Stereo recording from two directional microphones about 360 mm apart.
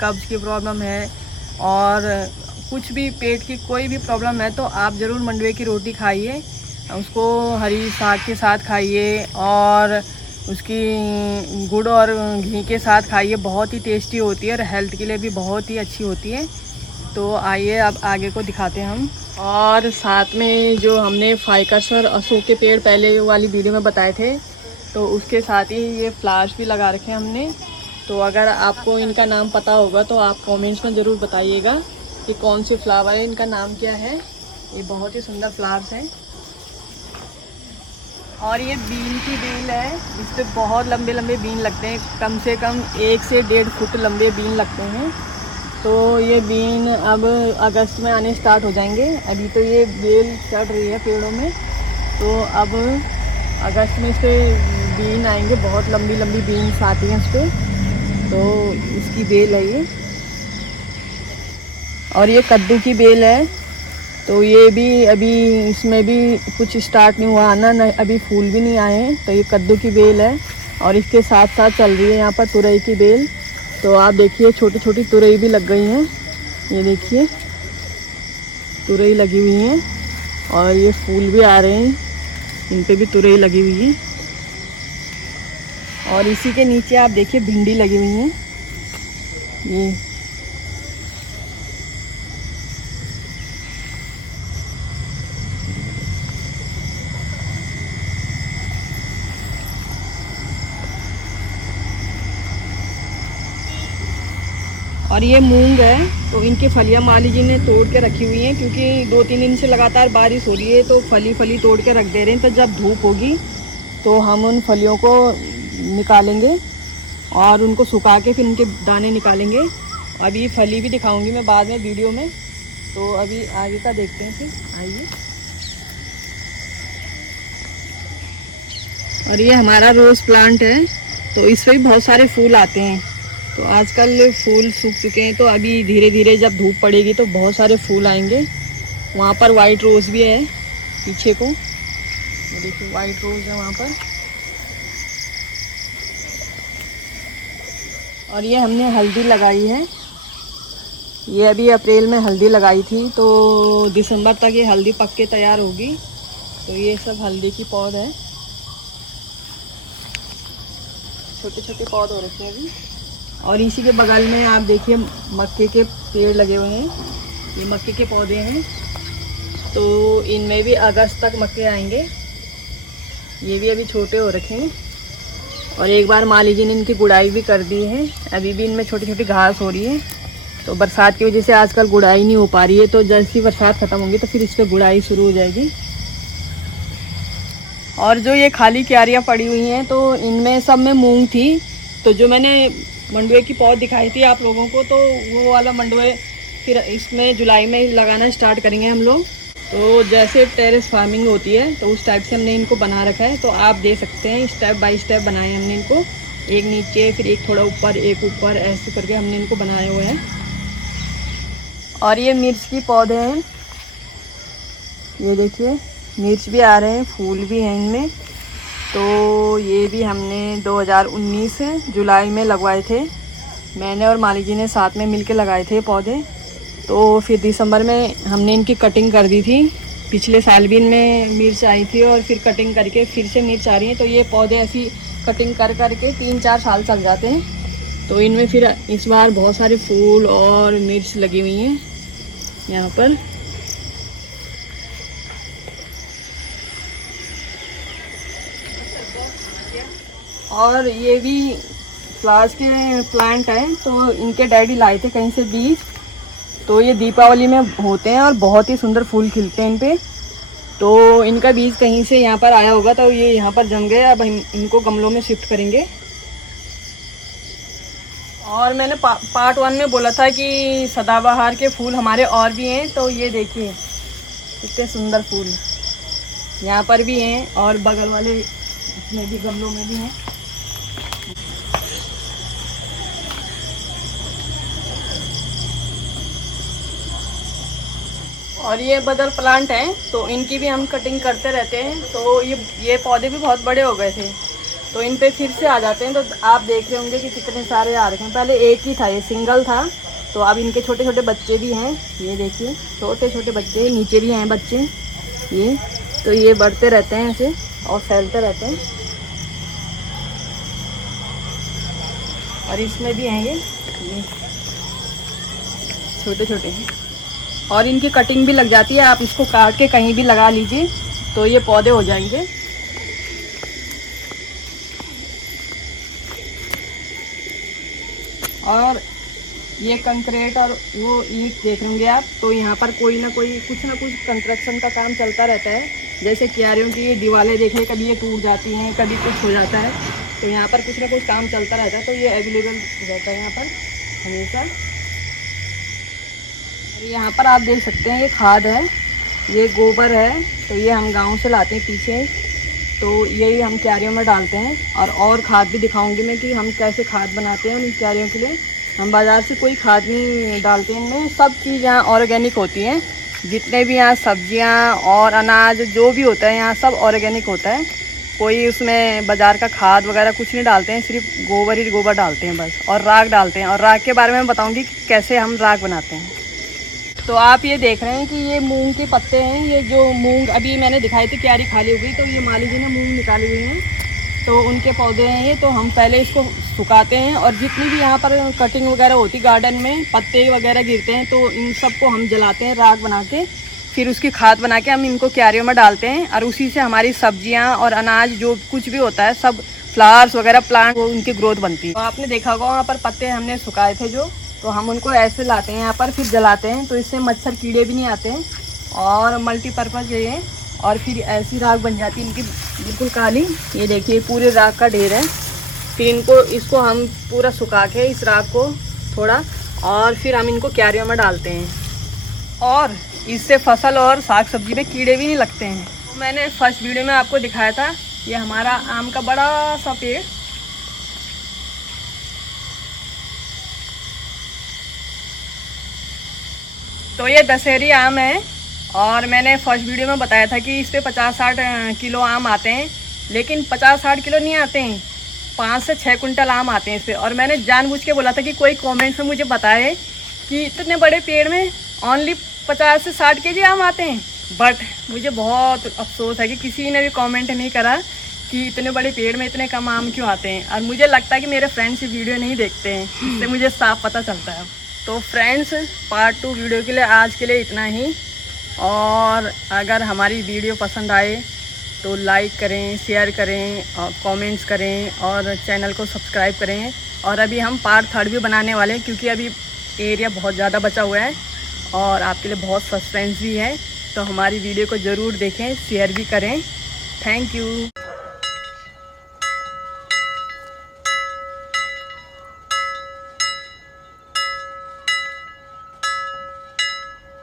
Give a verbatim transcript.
कब्ज़ की प्रॉब्लम है और कुछ भी पेट की कोई भी प्रॉब्लम है तो आप ज़रूर मंडवे की रोटी खाइए, उसको हरी साग के साथ खाइए और उसकी गुड़ और घी के साथ खाइए। बहुत ही टेस्टी होती है और हेल्थ के लिए भी बहुत ही अच्छी होती है। तो आइए अब आगे को दिखाते हैं हम। और साथ में जो हमने फाइकस और अशोक के पेड़ पहले वाली वीडियो में बताए थे तो उसके साथ ही ये फ्लावर्स भी लगा रखे हैं हमने। तो अगर आपको इनका नाम पता होगा तो आप कमेंट्स में ज़रूर बताइएगा कि कौन से फ्लावर है, इनका नाम क्या है। ये बहुत ही सुंदर फ्लावर्स हैं। और ये बीन की बेल है, इस पर बहुत लंबे लंबे बीन लगते हैं, कम से कम एक से डेढ़ फुट लंबे बीन लगते हैं। तो ये बीन अब अगस्त में आने स्टार्ट हो जाएंगे। अभी तो ये बेल चढ़ रही है पेड़ों में, तो अब अगस्त में इस पर बीन आएंगे, बहुत लंबी लंबी बीन्स आती हैं इस पर। तो इसकी बेल है ये। और ये कद्दू की बेल है, तो ये भी अभी इसमें भी कुछ स्टार्ट नहीं हुआ आना, न अभी फूल भी नहीं आए हैं। तो ये कद्दू की बेल है और इसके साथ साथ चल रही है यहाँ पर तुरई की बेल। तो आप देखिए छोटी छोटी तुरई भी लग गई हैं, ये देखिए तुरई लगी हुई हैं और ये फूल भी आ रहे हैं, इन पे भी तुरई लगी हुई है। और इसी के नीचे आप देखिए भिंडी लगी हुई हैं, ये और ये मूंग है। तो इनकी फलियां माली जी ने तोड़ के रखी हुई हैं, क्योंकि दो तीन दिन से लगातार बारिश हो रही है तो फली फली तोड़ के रख दे रहे हैं। तो जब धूप होगी तो हम उन फलियों को निकालेंगे और उनको सुखा के फिर उनके दाने निकालेंगे। अभी फली भी दिखाऊंगी मैं बाद में वीडियो में। तो अभी आगे का देखते हैं फिर, आइए। और ये हमारा रोज़ प्लांट है, तो इस पर भी बहुत सारे फूल आते हैं। तो आजकल फूल सूख चुके हैं, तो अभी धीरे धीरे जब धूप पड़ेगी तो बहुत सारे फूल आएंगे। वहाँ पर वाइट रोज़ भी है पीछे को, देखिए वाइट रोज़ है वहाँ पर। और ये हमने हल्दी लगाई है, ये अभी अप्रैल में हल्दी लगाई थी, तो दिसंबर तक ये हल्दी पक के तैयार होगी। तो ये सब हल्दी की पौध है, छोटे छोटे पौध हो रखे हैं अभी। और इसी के बगल में आप देखिए मक्के के पेड़ लगे हुए हैं, ये मक्के के पौधे हैं। तो इनमें भी अगस्त तक मक्के आएंगे, ये भी अभी छोटे हो रखे हैं। और एक बार माली जी ने इनकी गुड़ाई भी कर दी है, अभी भी इनमें छोटी छोटी घास हो रही है। तो बरसात की वजह से आजकल गुड़ाई नहीं हो पा रही है, तो जैसी बरसात ख़त्म होगी तो फिर इस पर गुड़ाई शुरू हो जाएगी। और जो ये खाली क्यारियाँ पड़ी हुई हैं तो इनमें सब में मूंग थी। तो जो मैंने मंडुए की पौध दिखाई थी आप लोगों को, तो वो वाला मंडुए फिर इसमें जुलाई में लगाना स्टार्ट करेंगे हम लोग। तो जैसे टेरेस फार्मिंग होती है तो उस टाइप से हमने इनको बना रखा है। तो आप देख सकते हैं स्टेप बाय स्टेप बनाए हमने इनको, एक नीचे फिर एक थोड़ा ऊपर एक ऊपर ऐसे करके हमने इनको बनाए हुए हैं। और ये मिर्च की पौधे हैं, ये देखिए मिर्च भी आ रहे हैं, फूल भी हैं इनमें। तो ये भी हमने दो हज़ार उन्नीस जुलाई में लगवाए थे, मैंने और मालिक जी ने साथ में मिलके लगाए थे पौधे। तो फिर दिसंबर में हमने इनकी कटिंग कर दी थी, पिछले साल भी इनमें मिर्च आई थी और फिर कटिंग करके फिर से मिर्च आ रही है। तो ये पौधे ऐसी कटिंग कर करके तीन चार साल चल जाते हैं। तो इनमें फिर इस बार बहुत सारे फूल और मिर्च लगी हुई हैं यहाँ पर। और ये भी फ्लावर्स के प्लांट हैं, तो इनके डैडी लाए थे कहीं से बीज, तो ये दीपावली में होते हैं और बहुत ही सुंदर फूल खिलते हैं इन पे। तो इनका बीज कहीं से यहाँ पर आया होगा, तो ये यहाँ पर जम गए। अब हम इनको गमलों में शिफ्ट करेंगे। और मैंने पा, पार्ट वन में बोला था कि सदाबहार के फूल हमारे और भी हैं, तो ये देखिए कितने सुंदर फूल यहाँ पर भी हैं और बगल वाले में भी गमलों में भी हैं। और ये बदल प्लांट हैं, तो इनकी भी हम कटिंग करते रहते हैं। तो ये ये पौधे भी बहुत बड़े हो गए थे, तो इन पे फिर से आ जाते हैं। तो आप देख रहे होंगे कि कितने सारे आ रखे हैं। पहले एक ही था, ये सिंगल था, तो अब इनके छोटे छोटे बच्चे भी हैं। ये देखिए छोटे छोटे बच्चे, नीचे भी हैं बच्चे ये। तो ये बढ़ते रहते हैं ऐसे और फैलते रहते हैं। और इसमें भी हैं ये ये छोटे छोटे हैं, और इनकी कटिंग भी लग जाती है। आप इसको काट के कहीं भी लगा लीजिए तो ये पौधे हो जाएंगे। और ये कंक्रीट और वो ईंट देख होंगे आप, तो यहाँ पर कोई ना कोई कुछ ना कुछ कंस्ट्रक्शन का काम चलता रहता है। जैसे क्यारियों की ये दीवारें देखिए, कभी ये टूट जाती हैं, कभी कुछ हो जाता है, तो यहाँ पर कुछ ना कुछ काम चलता रहता है। तो ये अवेलेबल रहता है यहाँ पर हमेशा। और यहाँ पर आप देख सकते हैं ये खाद है, ये गोबर है, तो ये हम गाँव से लाते हैं पीछे, तो यही हम क्यारियों में डालते हैं। और और खाद भी दिखाऊंगी मैं कि हम कैसे खाद बनाते हैं इन क्यारियों के लिए। हम बाज़ार से कोई खाद नहीं डालते हैं, इनमें सब चीज़ यहाँ ऑर्गेनिक होती हैं। जितने भी यहाँ सब्जियाँ और अनाज जो भी होता है यहाँ सब ऑर्गेनिक होता है। कोई उसमें बाज़ार का खाद वगैरह कुछ नहीं डालते हैं, सिर्फ गोबर ही गोबर डालते हैं बस, और राख डालते हैं। और राख के बारे में बताऊँगी कि कैसे हम राख बनाते हैं। तो आप ये देख रहे हैं कि ये मूंग के पत्ते हैं। ये जो मूंग अभी मैंने दिखाई थी क्यारी खाली हो गई, तो ये माली जी ने मूंग निकाली हुई हैं, तो उनके पौधे हैं ये। तो हम पहले इसको सुखाते हैं, और जितनी भी यहाँ पर कटिंग वगैरह होती गार्डन में पत्ते वगैरह गिरते हैं, तो इन सबको हम जलाते हैं राख बना के। फिर उसकी खाद बना के हम इनको क्यारियों में डालते हैं, और उसी से हमारी सब्जियाँ और अनाज जो कुछ भी होता है सब फ्लावर्स वगैरह प्लांट वो उनकी ग्रोथ बनती है। तो आपने देखा होगा वहाँ पर पत्ते हमने सुखाए थे जो, तो हम उनको ऐसे लाते हैं यहाँ पर, फिर जलाते हैं, तो इससे मच्छर कीड़े भी नहीं आते हैं। और मल्टीपर्पज़ ये है। और फिर ऐसी राख बन जाती है इनकी बिल्कुल काली। ये देखिए पूरे राख का ढेर है। फिर इनको इसको हम पूरा सुखा के इस राख को थोड़ा, और फिर हम इनको क्यारियों में डालते हैं, और इससे फसल और साग सब्जी में कीड़े भी नहीं लगते हैं। मैंने फर्स्ट वीडियो में आपको दिखाया था ये हमारा आम का बड़ा सा पेड़, तो ये दशहरी आम है। और मैंने फर्स्ट वीडियो में बताया था कि इस पे पचास साठ किलो आम आते हैं, लेकिन पचास साठ किलो नहीं आते हैं, पाँच से छः कुंटल आम आते हैं इस पे। और मैंने जानबूझ के बोला था कि कोई कमेंट्स में मुझे बताए कि इतने बड़े पेड़ में ओनली पचास से साठ के जी आम आते हैं। बट मुझे बहुत अफसोस है कि किसी ने भी कमेंट नहीं करा कि इतने बड़े पेड़ में इतने कम आम क्यों आते हैं। और मुझे लगता है कि मेरे फ्रेंड्स वीडियो नहीं देखते हैं, इससे मुझे साफ पता चलता है। तो फ्रेंड्स पार्ट टू वीडियो के लिए आज के लिए इतना ही। और अगर हमारी वीडियो पसंद आए तो लाइक करें, शेयर करें और कमेंट्स करें, और चैनल को सब्सक्राइब करें। और अभी हम पार्ट थर्ड भी बनाने वाले हैं, क्योंकि अभी एरिया बहुत ज़्यादा बचा हुआ है और आपके लिए बहुत सस्पेंस भी है। तो हमारी वीडियो को ज़रूर देखें, शेयर भी करें। Thank you.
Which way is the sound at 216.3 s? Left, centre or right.
Centre.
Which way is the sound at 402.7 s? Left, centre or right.
Centre.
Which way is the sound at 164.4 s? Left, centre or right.
Centre.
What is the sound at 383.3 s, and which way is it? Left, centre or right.
Speech, right.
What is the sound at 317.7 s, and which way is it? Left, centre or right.
Speech, centre.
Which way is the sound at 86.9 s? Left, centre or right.
Centre.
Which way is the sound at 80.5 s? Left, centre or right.
Centre.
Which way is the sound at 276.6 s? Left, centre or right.
Centre.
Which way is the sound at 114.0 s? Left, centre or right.
Centre.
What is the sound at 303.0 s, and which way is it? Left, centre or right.
Speech, centre.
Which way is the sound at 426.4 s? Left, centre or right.
Centre.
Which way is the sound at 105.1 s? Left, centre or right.
Centre.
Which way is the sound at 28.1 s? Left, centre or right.
Centre.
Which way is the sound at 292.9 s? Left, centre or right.
Centre.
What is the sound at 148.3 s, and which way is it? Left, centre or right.
Speech, centre.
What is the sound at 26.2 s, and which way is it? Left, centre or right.
Speech, centre.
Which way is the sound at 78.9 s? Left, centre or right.
Centre.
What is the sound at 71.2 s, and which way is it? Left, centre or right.
Speech, centre.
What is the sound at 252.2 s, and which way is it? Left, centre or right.
Speech, centre.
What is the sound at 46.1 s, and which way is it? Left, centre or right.
Speech, centre.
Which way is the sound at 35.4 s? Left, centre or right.
Centre.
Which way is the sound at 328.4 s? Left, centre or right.
Centre.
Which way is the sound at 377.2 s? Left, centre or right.
Centre.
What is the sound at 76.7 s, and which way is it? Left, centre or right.
Speech, right.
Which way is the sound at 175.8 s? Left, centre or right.
Centre.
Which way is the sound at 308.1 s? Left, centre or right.
Centre.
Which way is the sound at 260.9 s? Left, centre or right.
Right.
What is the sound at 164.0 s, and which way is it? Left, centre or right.
Speech, right.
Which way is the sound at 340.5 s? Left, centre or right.
Left.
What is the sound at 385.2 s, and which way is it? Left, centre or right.
Speech, centre.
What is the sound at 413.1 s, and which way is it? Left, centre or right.
Speech, centre.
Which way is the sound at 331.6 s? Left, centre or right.
Centre.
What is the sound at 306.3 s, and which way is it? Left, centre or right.
Speech, centre.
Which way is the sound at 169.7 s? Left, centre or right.
Centre.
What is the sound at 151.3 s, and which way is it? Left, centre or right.
Speech, centre.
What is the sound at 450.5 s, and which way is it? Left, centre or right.
Speech, centre.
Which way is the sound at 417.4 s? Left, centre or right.
Centre.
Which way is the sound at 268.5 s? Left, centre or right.
Centre.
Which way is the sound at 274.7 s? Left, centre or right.
Centre.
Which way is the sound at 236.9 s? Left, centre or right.
Centre.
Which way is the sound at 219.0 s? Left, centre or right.
Centre.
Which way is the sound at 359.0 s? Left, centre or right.
Centre.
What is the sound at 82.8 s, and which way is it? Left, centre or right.
Speech, centre.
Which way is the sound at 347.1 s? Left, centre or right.
Centre.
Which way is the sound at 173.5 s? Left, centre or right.
Centre.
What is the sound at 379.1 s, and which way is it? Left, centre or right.
Speech, centre.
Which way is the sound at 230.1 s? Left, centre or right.
Centre.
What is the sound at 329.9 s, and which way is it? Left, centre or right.
Speech, centre.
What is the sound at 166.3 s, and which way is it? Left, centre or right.
Speech, centre.